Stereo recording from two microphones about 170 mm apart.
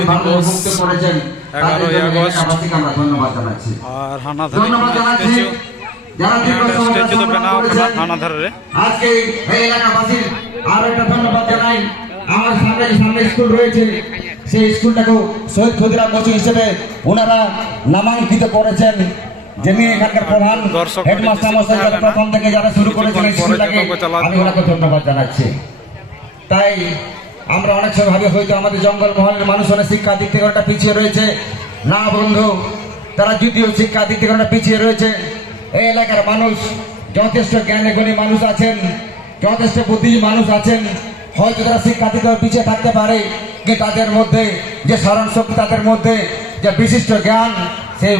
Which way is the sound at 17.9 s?
50° left (ahead or behind).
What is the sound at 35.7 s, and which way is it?
A man's voice, 30° left (ahead or behind).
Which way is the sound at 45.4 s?
25° left (ahead or behind).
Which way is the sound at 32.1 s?
20° left (ahead or behind).